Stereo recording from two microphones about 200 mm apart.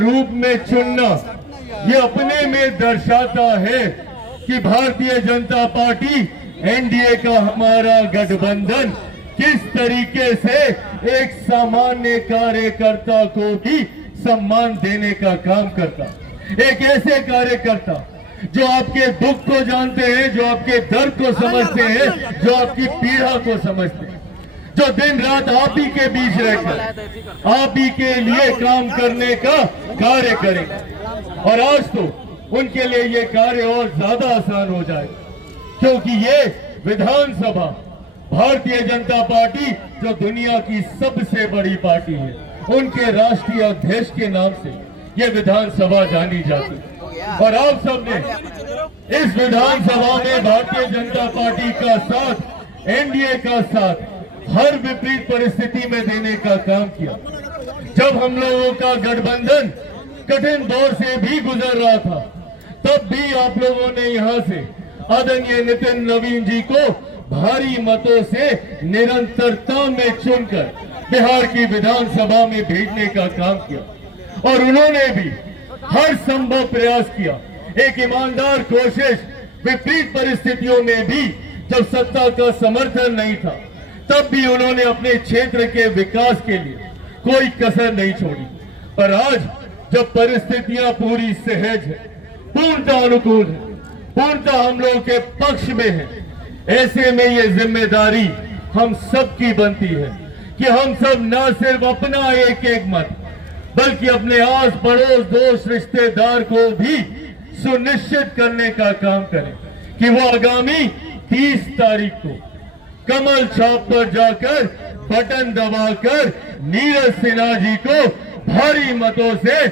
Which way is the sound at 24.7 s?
60° right (ahead or behind).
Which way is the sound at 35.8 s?
60° right (ahead or behind).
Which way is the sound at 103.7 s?
60° right (ahead or behind).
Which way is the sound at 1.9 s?
60° right (ahead or behind).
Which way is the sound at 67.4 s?
60° right (ahead or behind).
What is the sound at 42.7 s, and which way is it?
A man's voice, 60° right (ahead or behind).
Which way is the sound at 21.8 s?
60° right (ahead or behind).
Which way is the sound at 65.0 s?
60° right (ahead or behind).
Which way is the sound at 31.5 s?
60° right (ahead or behind).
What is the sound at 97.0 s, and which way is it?
A man's voice, 60° right (ahead or behind).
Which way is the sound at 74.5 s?
65° right (ahead or behind).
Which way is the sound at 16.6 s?
60° right (ahead or behind).